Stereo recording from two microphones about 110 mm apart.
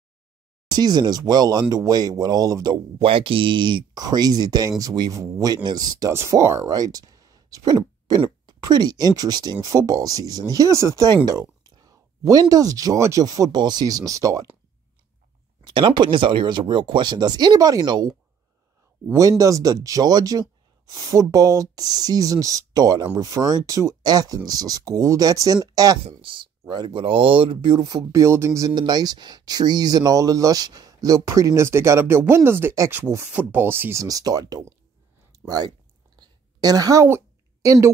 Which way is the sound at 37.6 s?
30° right (ahead or behind).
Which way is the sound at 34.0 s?
35° right (ahead or behind).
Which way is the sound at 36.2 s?
35° right (ahead or behind).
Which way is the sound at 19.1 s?
30° right (ahead or behind).